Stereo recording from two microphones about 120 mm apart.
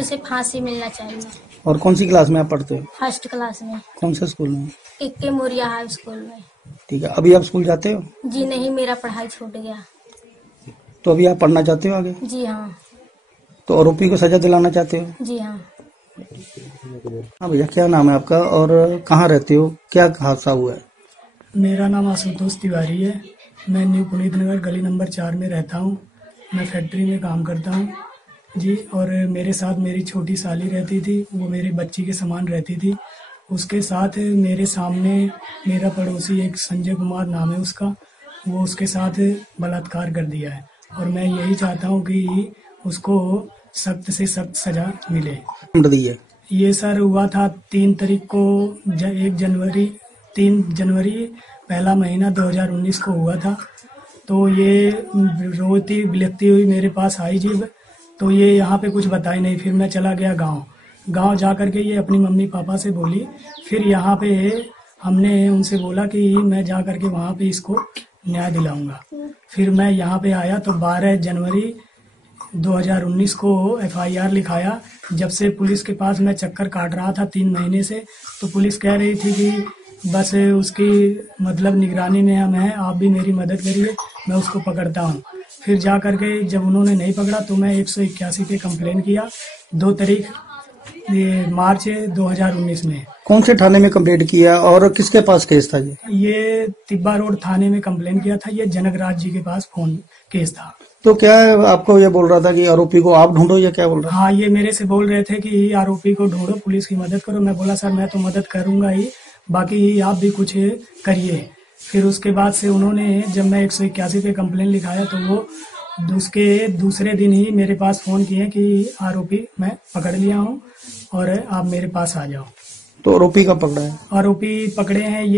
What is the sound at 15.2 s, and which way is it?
A woman's voice, 10° right (ahead or behind).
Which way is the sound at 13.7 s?
25° right (ahead or behind).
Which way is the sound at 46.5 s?
5° right (ahead or behind).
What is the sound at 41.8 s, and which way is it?
Speech, centre (ahead or behind).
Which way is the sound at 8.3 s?
5° right (ahead or behind).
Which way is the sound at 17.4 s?
25° right (ahead or behind).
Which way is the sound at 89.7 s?
5° right (ahead or behind).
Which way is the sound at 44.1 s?
10° right (ahead or behind).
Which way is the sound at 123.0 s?
30° right (ahead or behind).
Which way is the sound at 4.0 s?
25° right (ahead or behind).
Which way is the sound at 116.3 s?
5° right (ahead or behind).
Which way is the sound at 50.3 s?
5° right (ahead or behind).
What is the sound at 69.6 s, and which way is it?
Speech, centre (ahead or behind).